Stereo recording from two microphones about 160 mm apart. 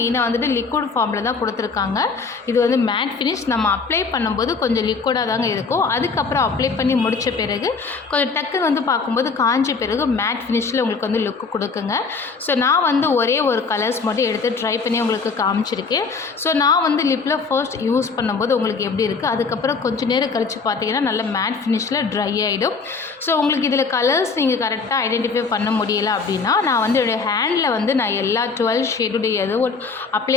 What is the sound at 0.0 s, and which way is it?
A woman's voice, 15° left (ahead or behind).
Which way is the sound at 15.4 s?
25° left (ahead or behind).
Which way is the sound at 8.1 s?
10° left (ahead or behind).